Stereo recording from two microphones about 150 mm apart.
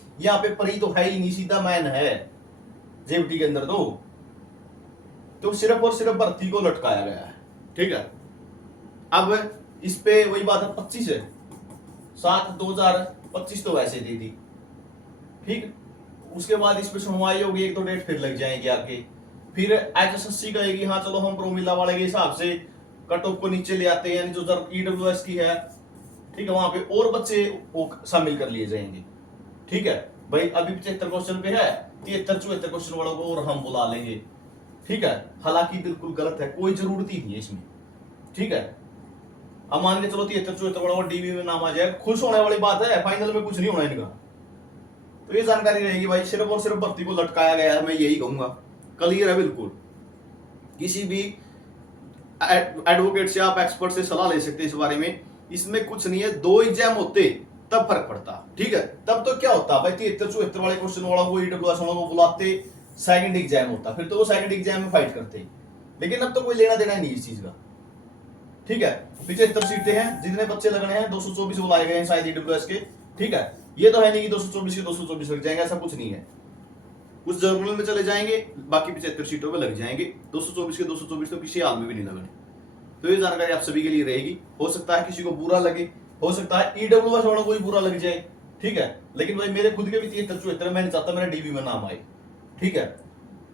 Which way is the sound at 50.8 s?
5° right (ahead or behind).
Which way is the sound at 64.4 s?
20° right (ahead or behind).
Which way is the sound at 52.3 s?
10° right (ahead or behind).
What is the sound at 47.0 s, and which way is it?
A man's voice, 15° right (ahead or behind).